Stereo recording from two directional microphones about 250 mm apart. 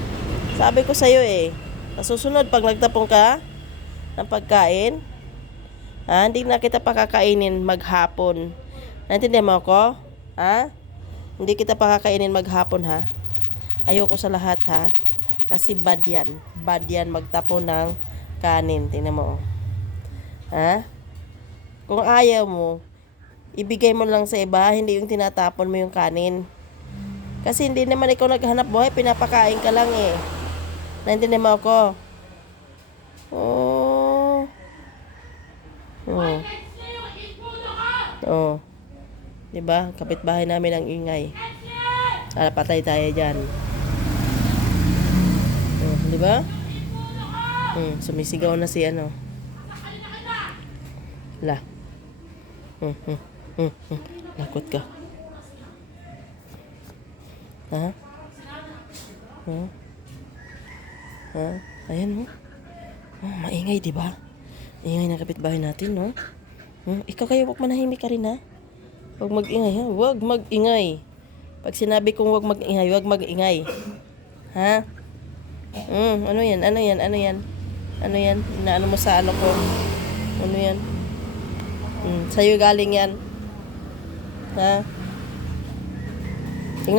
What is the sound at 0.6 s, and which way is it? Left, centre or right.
Speech, left.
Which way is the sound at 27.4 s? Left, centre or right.
Left.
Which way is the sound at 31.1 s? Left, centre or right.
Left.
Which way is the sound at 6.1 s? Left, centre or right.
Left.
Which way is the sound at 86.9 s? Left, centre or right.
Left.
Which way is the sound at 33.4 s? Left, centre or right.
Left.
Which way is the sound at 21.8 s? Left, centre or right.
Left.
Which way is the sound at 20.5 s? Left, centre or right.
Left.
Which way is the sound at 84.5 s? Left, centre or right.
Left.